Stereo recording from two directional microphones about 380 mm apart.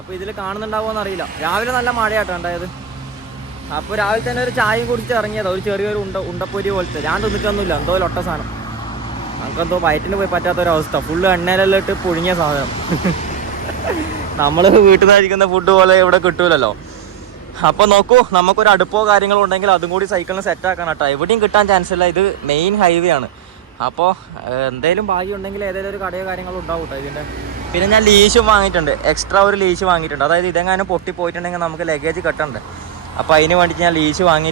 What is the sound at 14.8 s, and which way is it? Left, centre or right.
Speech, right.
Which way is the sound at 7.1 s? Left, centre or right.
Centre.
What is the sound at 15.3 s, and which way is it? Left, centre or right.
Speech, right.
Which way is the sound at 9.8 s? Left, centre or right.
Centre.